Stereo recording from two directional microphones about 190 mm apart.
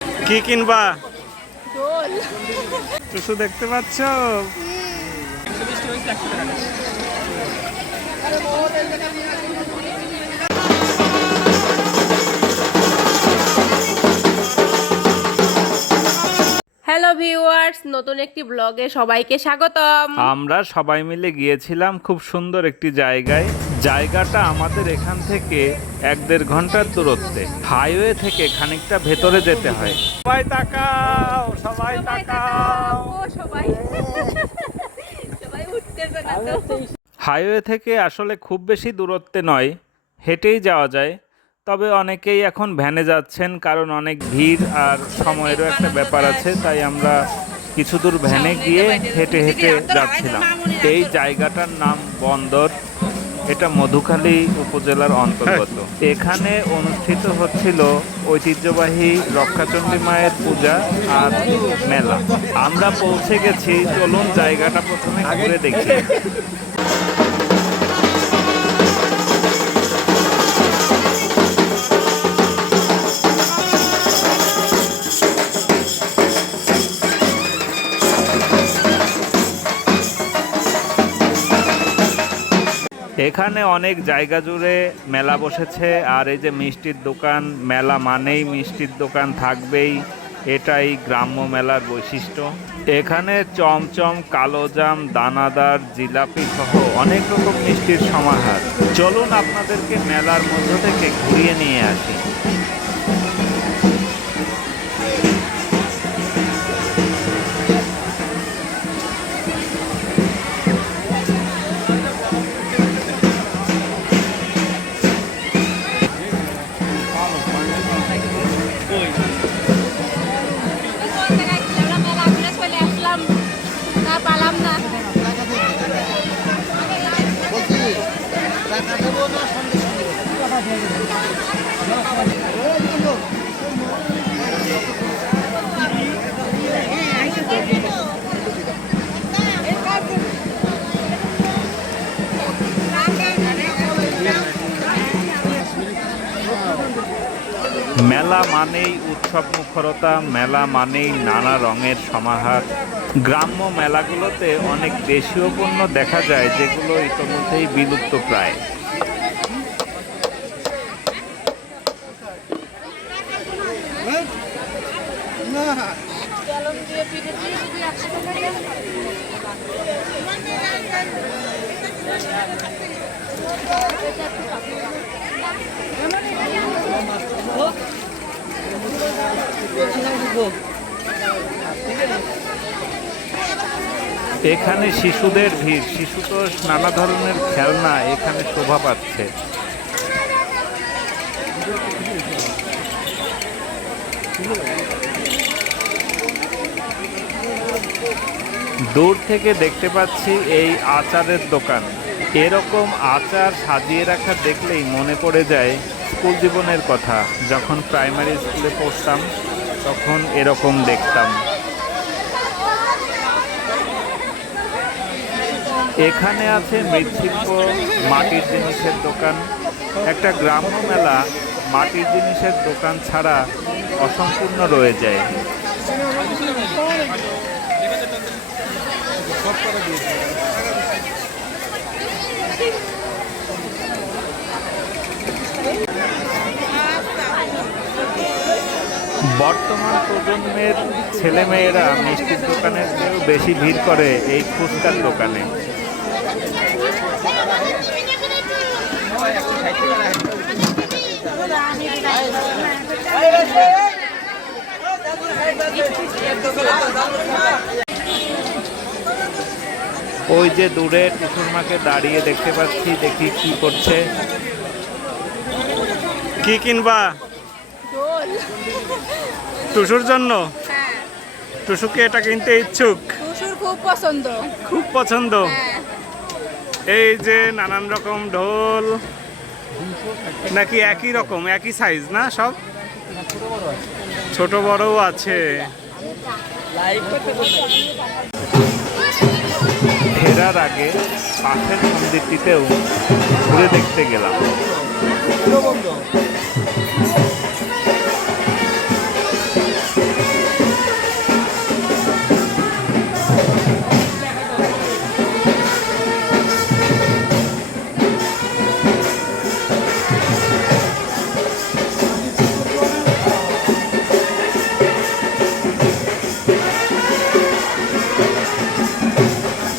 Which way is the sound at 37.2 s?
55° left (ahead or behind).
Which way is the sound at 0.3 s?
Centre (ahead or behind).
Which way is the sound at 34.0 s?
20° right (ahead or behind).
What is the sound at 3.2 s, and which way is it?
Speech, 15° right (ahead or behind).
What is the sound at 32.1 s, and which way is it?
Speech, 10° left (ahead or behind).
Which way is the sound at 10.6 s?
Centre (ahead or behind).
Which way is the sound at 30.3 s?
10° right (ahead or behind).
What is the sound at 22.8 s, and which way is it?
Speech, 55° left (ahead or behind).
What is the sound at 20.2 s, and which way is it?
Speech, 60° left (ahead or behind).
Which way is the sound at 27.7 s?
45° left (ahead or behind).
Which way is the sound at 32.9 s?
5° right (ahead or behind).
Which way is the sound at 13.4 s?
Centre (ahead or behind).